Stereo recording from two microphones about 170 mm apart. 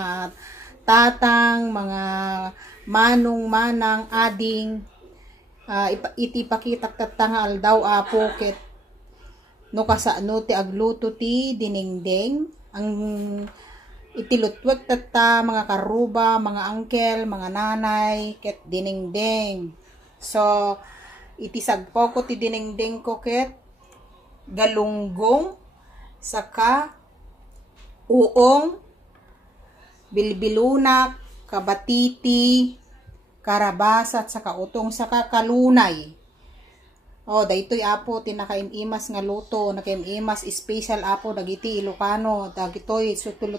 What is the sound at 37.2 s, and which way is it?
A woman's voice, 25° right (ahead or behind).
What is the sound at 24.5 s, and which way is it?
Speech, 5° right (ahead or behind).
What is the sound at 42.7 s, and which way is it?
Speech, centre (ahead or behind).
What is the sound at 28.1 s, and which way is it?
A woman's voice, 10° right (ahead or behind).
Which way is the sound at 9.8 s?
25° right (ahead or behind).